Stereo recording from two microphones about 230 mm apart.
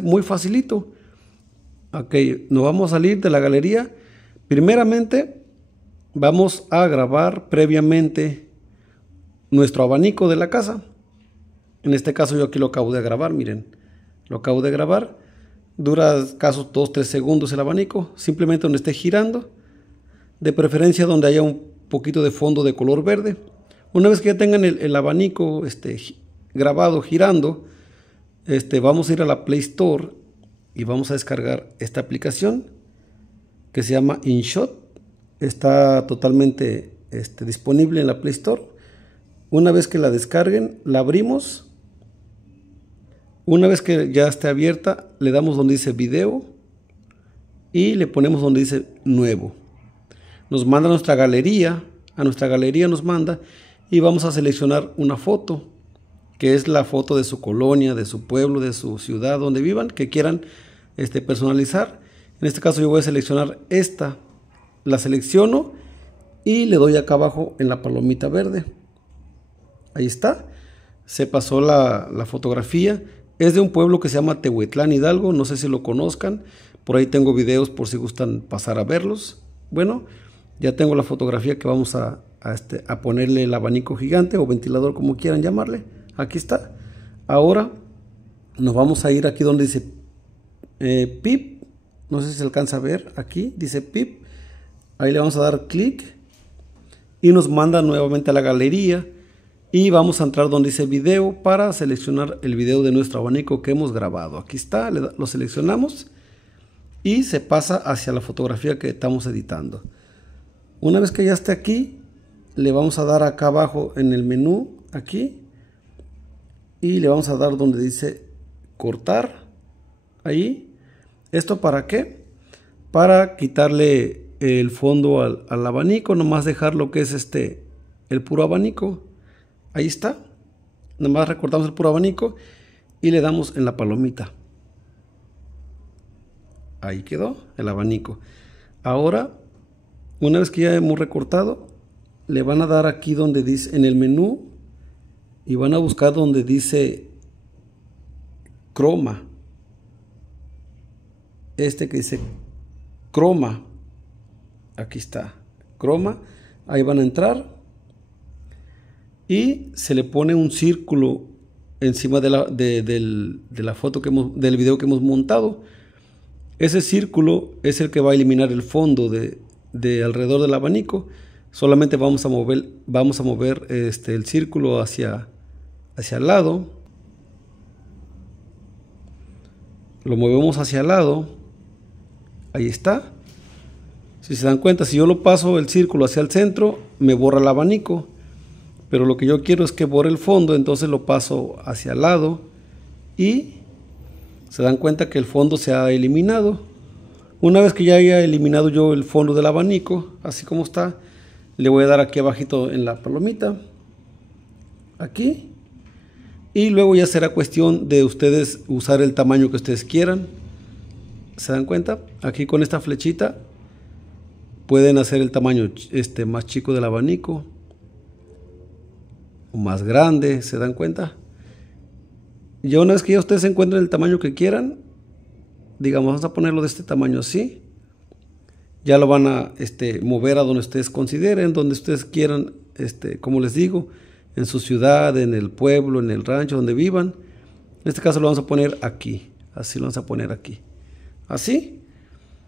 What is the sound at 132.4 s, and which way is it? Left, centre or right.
Speech, centre.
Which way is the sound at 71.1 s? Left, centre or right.
Centre.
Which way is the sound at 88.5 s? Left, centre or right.
Centre.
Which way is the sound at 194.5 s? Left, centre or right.
Centre.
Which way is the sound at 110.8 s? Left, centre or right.
Centre.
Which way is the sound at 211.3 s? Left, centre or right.
Centre.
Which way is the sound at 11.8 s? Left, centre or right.
Centre.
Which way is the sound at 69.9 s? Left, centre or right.
Centre.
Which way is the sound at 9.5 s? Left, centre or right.
Centre.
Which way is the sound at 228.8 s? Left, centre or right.
Centre.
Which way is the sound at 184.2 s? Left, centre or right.
Centre.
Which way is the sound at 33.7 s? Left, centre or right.
Centre.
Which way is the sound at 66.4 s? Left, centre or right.
Centre.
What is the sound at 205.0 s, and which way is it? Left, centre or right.
A woman's voice, centre.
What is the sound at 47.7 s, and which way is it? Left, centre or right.
Speech, centre.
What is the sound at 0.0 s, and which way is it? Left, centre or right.
A man's voice, centre.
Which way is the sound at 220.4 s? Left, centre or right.
Centre.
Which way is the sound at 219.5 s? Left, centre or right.
Centre.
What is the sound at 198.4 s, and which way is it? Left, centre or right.
Speech, centre.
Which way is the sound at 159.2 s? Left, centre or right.
Centre.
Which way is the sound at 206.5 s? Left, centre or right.
Centre.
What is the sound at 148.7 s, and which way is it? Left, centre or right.
Speech, centre.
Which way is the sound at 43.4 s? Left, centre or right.
Centre.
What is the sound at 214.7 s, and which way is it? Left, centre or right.
Speech, centre.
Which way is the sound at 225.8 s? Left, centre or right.
Centre.